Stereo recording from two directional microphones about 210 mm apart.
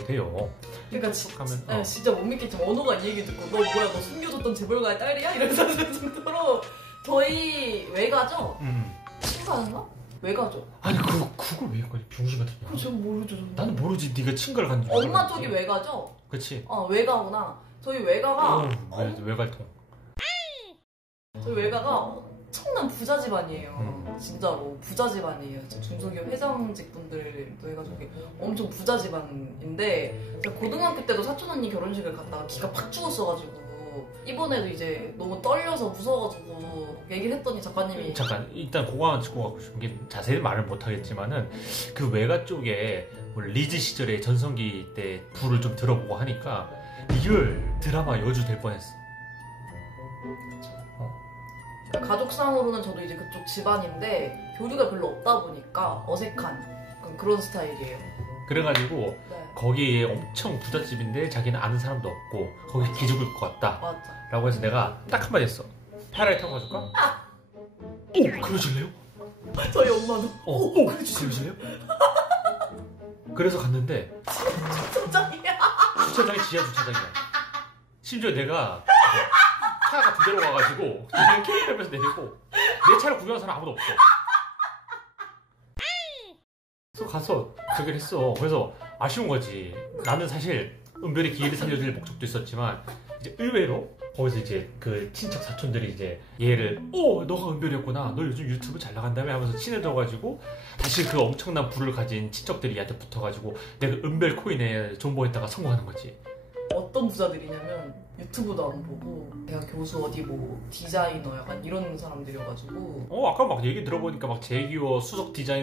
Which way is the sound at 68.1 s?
Centre (ahead or behind).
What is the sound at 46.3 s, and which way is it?
Speech, 5° left (ahead or behind).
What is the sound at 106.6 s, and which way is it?
Music, centre (ahead or behind).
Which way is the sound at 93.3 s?
Centre (ahead or behind).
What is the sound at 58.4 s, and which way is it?
Speech, 5° left (ahead or behind).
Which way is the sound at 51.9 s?
Centre (ahead or behind).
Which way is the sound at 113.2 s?
5° left (ahead or behind).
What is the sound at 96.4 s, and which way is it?
Speech, 5° left (ahead or behind).